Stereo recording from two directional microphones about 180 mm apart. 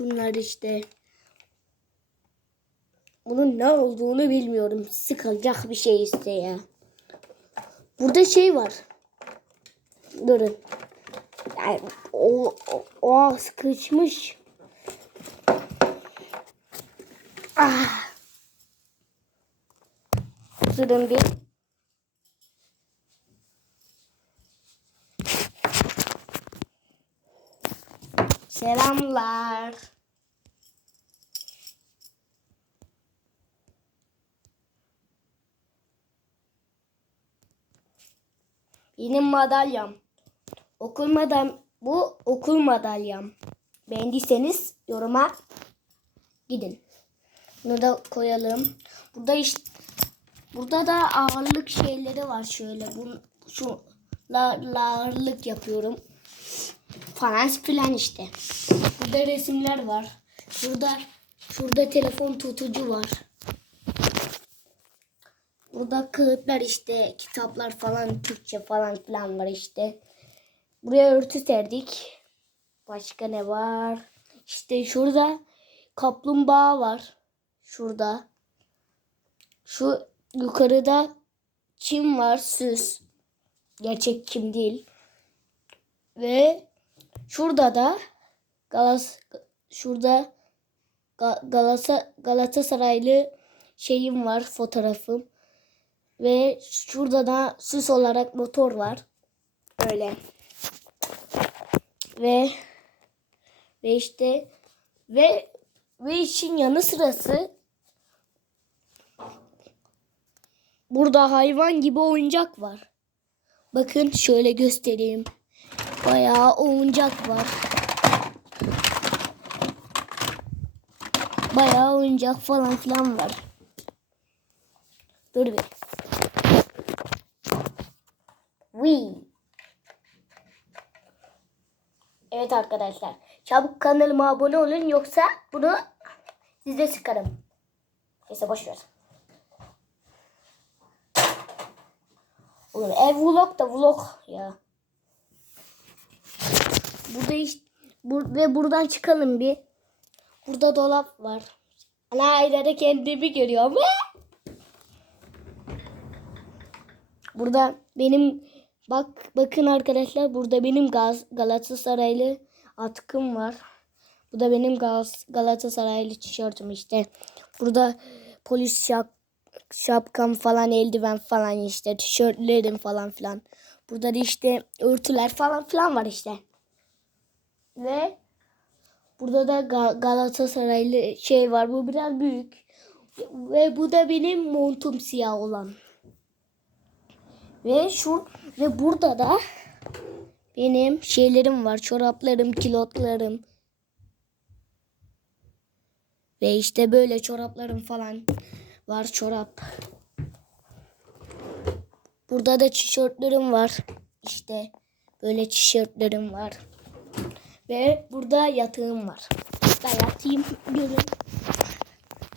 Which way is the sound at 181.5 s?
Centre (ahead or behind).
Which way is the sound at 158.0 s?
40° right (ahead or behind).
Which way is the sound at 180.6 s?
45° right (ahead or behind).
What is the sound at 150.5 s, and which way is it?
A woman's voice, 45° right (ahead or behind).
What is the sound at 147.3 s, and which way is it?
Speech, 15° left (ahead or behind).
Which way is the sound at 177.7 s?
5° right (ahead or behind).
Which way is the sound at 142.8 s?
20° right (ahead or behind).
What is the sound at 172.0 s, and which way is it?
A woman's voice, 35° right (ahead or behind).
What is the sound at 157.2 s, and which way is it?
Speech, 10° right (ahead or behind).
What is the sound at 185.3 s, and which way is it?
Speech, 15° right (ahead or behind).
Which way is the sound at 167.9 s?
20° right (ahead or behind).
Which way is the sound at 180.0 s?
20° right (ahead or behind).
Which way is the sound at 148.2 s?
20° right (ahead or behind).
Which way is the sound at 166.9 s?
45° right (ahead or behind).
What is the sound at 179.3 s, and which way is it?
Speech, 35° right (ahead or behind).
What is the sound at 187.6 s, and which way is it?
Speech, 5° left (ahead or behind).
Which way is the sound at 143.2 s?
Centre (ahead or behind).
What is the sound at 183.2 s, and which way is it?
Speech, 20° right (ahead or behind).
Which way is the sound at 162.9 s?
Centre (ahead or behind).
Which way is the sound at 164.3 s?
25° right (ahead or behind).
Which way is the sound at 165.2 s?
30° right (ahead or behind).